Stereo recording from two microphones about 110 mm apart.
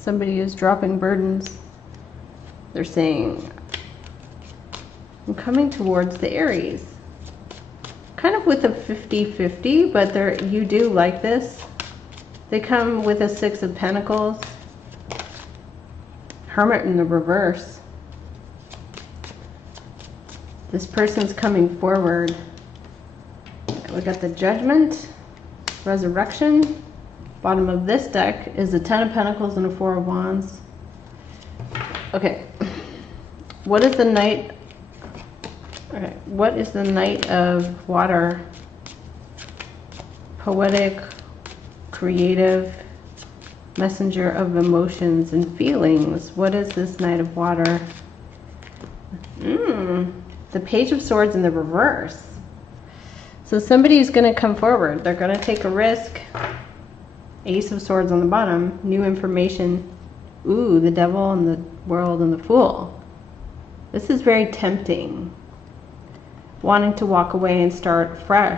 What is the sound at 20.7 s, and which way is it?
A woman's voice, 20° right (ahead or behind).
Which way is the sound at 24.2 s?
20° right (ahead or behind).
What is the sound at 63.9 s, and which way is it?
A woman's voice, 20° right (ahead or behind).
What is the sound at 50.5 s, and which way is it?
A woman's voice, 15° right (ahead or behind).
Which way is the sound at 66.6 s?
20° right (ahead or behind).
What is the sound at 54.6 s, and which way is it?
Speech, centre (ahead or behind).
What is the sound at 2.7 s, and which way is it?
Speech, 5° right (ahead or behind).